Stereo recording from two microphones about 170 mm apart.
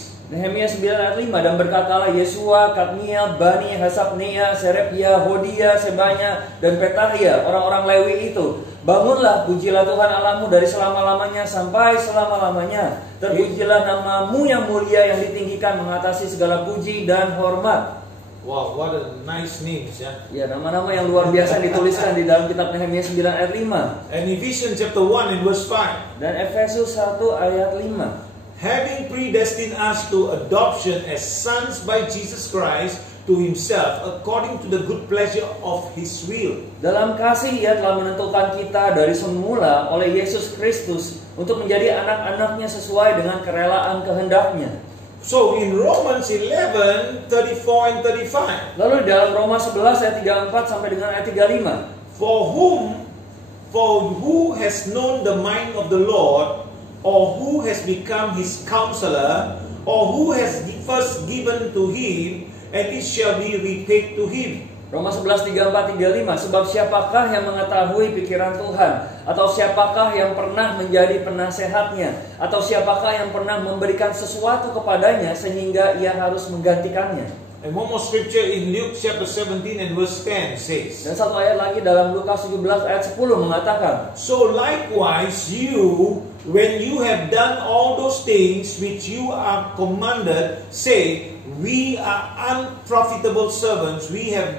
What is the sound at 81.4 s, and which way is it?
A man's voice, 20° left (ahead or behind).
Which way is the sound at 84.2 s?
20° right (ahead or behind).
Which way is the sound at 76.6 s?
20° left (ahead or behind).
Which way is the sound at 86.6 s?
20° right (ahead or behind).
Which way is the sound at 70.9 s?
20° left (ahead or behind).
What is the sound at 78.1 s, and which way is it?
A man's voice, 15° right (ahead or behind).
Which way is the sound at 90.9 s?
20° right (ahead or behind).